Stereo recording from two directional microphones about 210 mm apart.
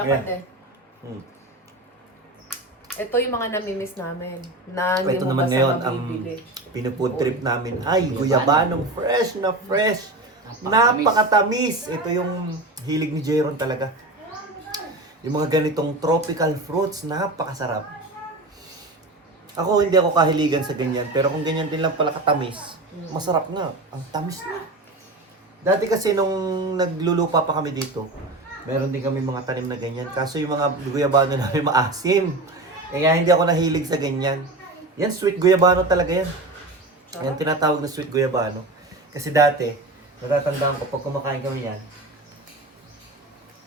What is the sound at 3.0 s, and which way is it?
A woman's voice, 10° left (ahead or behind).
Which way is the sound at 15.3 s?
20° right (ahead or behind).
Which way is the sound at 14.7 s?
20° right (ahead or behind).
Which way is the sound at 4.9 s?
15° right (ahead or behind).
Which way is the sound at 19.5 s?
20° right (ahead or behind).